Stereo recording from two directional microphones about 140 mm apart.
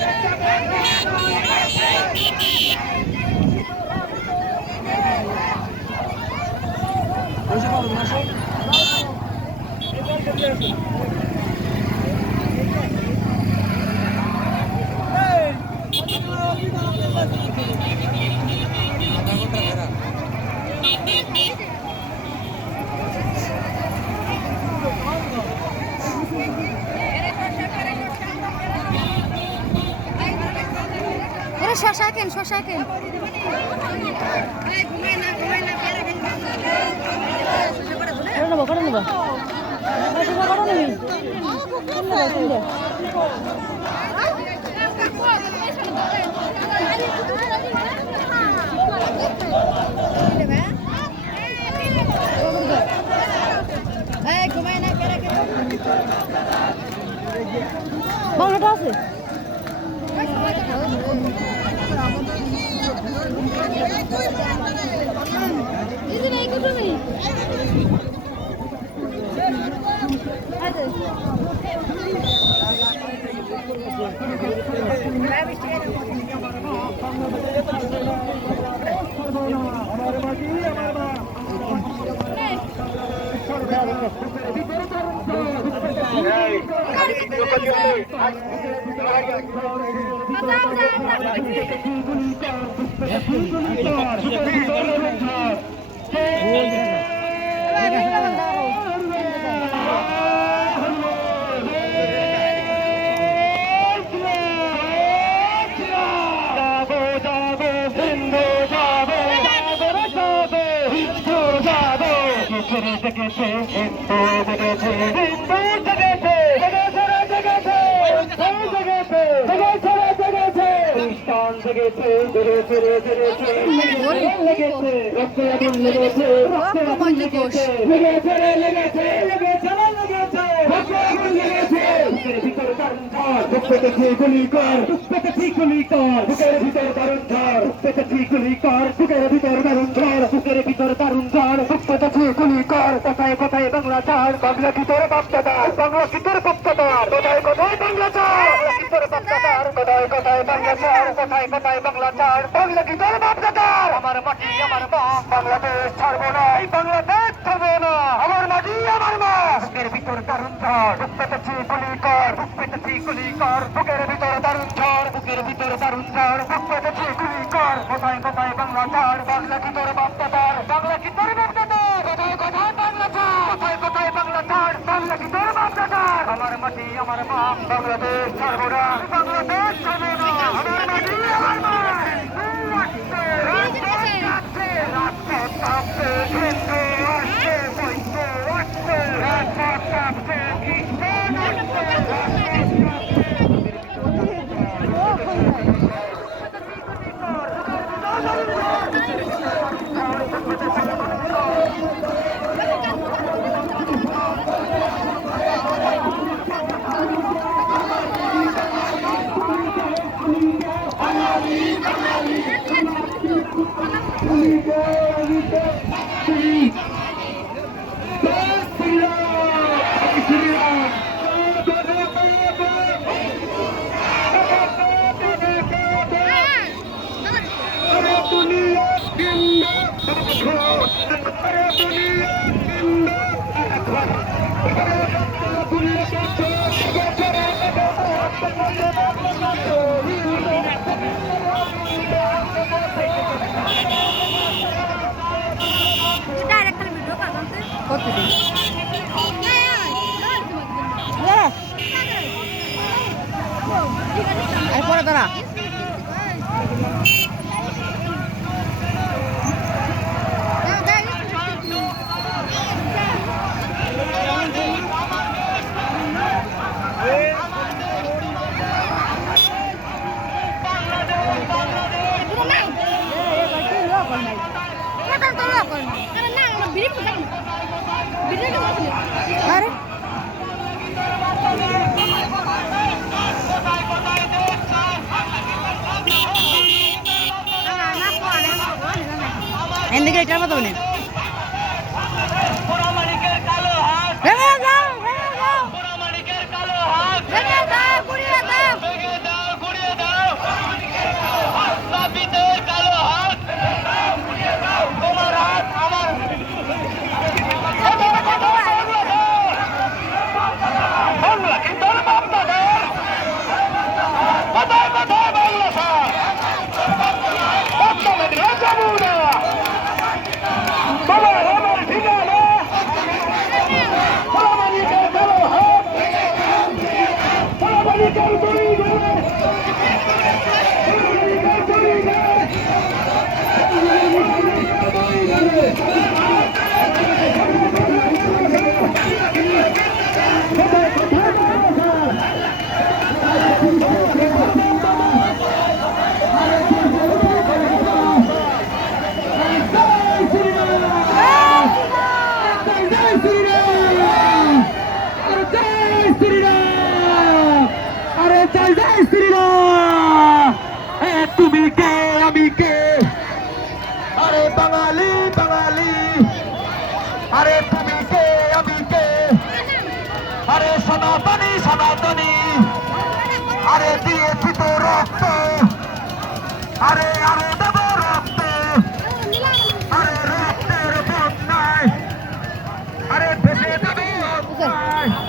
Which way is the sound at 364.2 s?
35° left (ahead or behind).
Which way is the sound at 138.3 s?
65° left (ahead or behind).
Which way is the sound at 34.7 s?
90° right.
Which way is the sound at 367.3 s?
30° left (ahead or behind).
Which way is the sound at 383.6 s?
15° left (ahead or behind).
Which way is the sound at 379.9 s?
20° left (ahead or behind).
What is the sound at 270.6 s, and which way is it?
Vehicle, 10° left (ahead or behind).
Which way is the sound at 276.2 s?
65° right (ahead or behind).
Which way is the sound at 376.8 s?
20° left (ahead or behind).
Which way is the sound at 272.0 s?
15° left (ahead or behind).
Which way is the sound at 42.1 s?
30° right (ahead or behind).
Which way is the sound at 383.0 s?
20° left (ahead or behind).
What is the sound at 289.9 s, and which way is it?
Speech, 5° left (ahead or behind).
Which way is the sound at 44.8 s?
70° right (ahead or behind).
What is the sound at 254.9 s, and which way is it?
Speech, 25° right (ahead or behind).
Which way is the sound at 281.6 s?
20° left (ahead or behind).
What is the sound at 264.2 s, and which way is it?
Run, centre (ahead or behind).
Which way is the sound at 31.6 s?
25° left (ahead or behind).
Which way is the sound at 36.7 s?
15° left (ahead or behind).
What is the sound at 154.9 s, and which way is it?
Vehicle, 25° left (ahead or behind).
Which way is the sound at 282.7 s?
5° left (ahead or behind).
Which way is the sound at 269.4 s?
90° right.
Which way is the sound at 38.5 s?
10° left (ahead or behind).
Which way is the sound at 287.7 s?
5° left (ahead or behind).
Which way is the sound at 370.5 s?
40° left (ahead or behind).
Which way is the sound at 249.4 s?
90° right.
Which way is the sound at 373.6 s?
25° left (ahead or behind).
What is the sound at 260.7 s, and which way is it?
Clip-clop, 35° right (ahead or behind).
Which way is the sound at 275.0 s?
10° right (ahead or behind).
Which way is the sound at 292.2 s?
15° left (ahead or behind).